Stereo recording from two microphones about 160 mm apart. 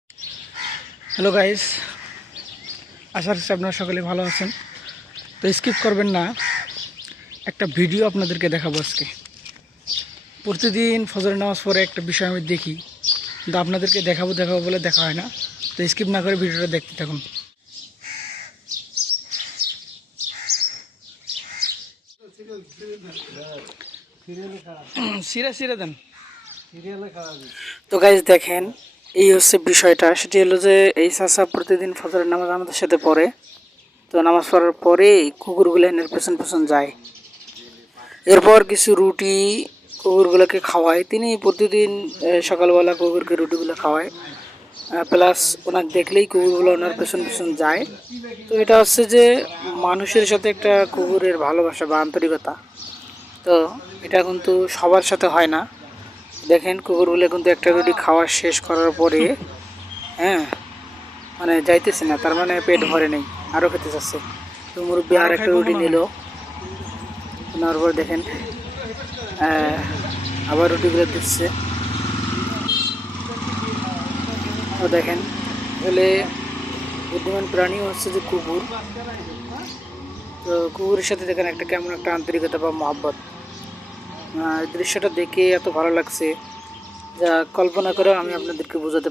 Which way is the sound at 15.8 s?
15° right (ahead or behind).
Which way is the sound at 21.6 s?
75° right (ahead or behind).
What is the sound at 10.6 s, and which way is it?
Speech, 15° right (ahead or behind).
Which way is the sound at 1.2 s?
10° right (ahead or behind).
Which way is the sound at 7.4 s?
15° right (ahead or behind).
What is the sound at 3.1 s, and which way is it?
Speech, 20° right (ahead or behind).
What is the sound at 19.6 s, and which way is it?
Bird, 85° right.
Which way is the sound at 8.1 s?
Centre (ahead or behind).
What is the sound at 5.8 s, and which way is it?
Speech, 5° left (ahead or behind).